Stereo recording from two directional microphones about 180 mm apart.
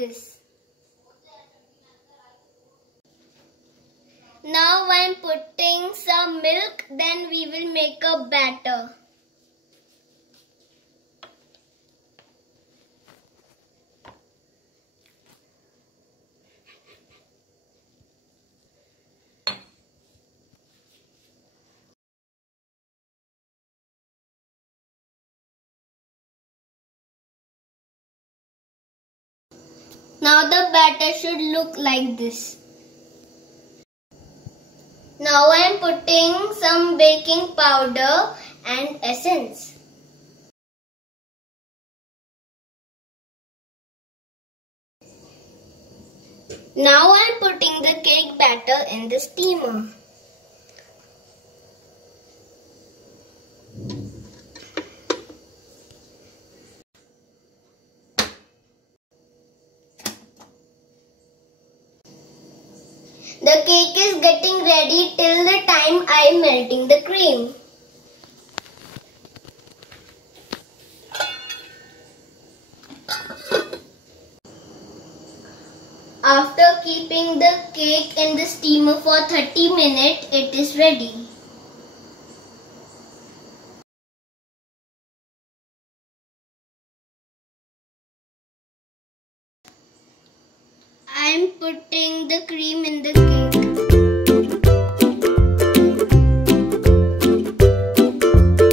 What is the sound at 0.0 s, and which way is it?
Speech, 55° left (ahead or behind).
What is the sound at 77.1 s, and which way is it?
Child singing, 55° left (ahead or behind).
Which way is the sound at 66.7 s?
40° left (ahead or behind).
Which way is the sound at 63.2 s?
15° left (ahead or behind).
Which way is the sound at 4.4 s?
60° right (ahead or behind).